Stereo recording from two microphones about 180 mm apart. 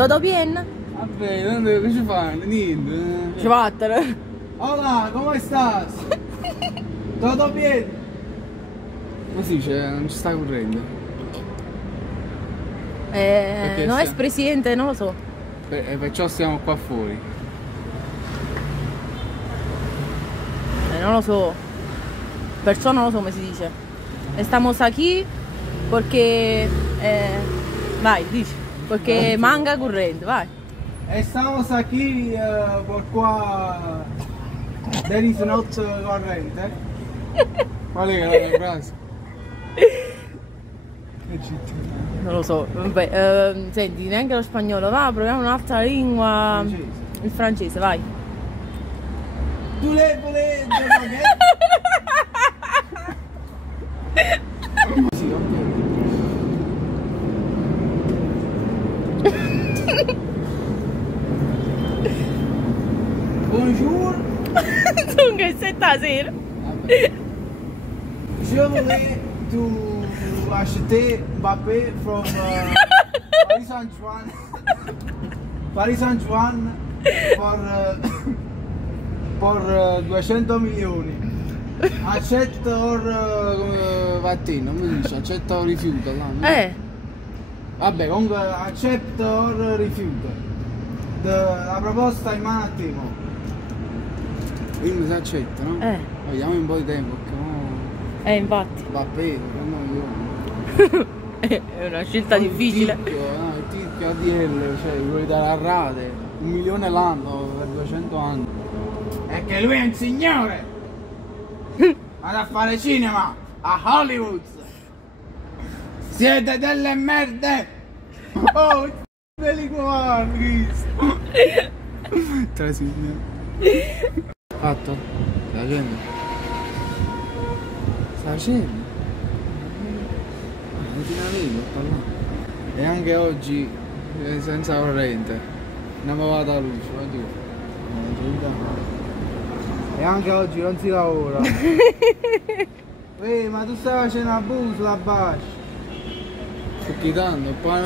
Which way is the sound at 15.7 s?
25° right (ahead or behind).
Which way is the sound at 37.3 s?
Centre (ahead or behind).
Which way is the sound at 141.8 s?
10° left (ahead or behind).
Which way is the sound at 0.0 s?
20° right (ahead or behind).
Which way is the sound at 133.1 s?
35° right (ahead or behind).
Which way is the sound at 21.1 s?
5° right (ahead or behind).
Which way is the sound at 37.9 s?
25° right (ahead or behind).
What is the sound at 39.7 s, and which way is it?
Music, 5° right (ahead or behind).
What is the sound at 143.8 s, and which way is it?
Speech, 25° right (ahead or behind).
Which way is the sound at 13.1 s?
Centre (ahead or behind).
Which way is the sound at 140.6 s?
10° right (ahead or behind).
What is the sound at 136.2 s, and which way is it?
Speech, 30° right (ahead or behind).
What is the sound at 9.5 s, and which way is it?
Speech, 30° right (ahead or behind).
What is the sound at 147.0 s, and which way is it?
Speech, 30° right (ahead or behind).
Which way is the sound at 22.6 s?
10° right (ahead or behind).